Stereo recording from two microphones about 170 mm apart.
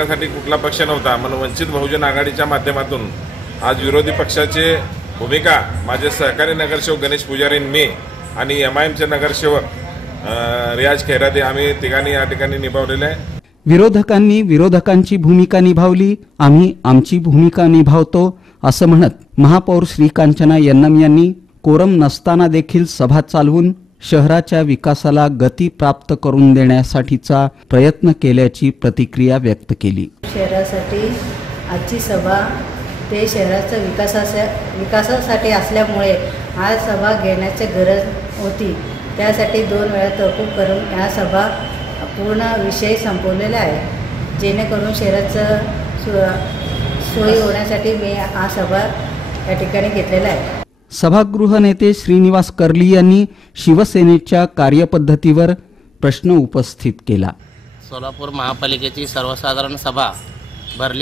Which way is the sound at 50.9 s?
Centre (ahead or behind).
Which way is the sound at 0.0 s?
5° left (ahead or behind).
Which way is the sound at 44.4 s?
5° left (ahead or behind).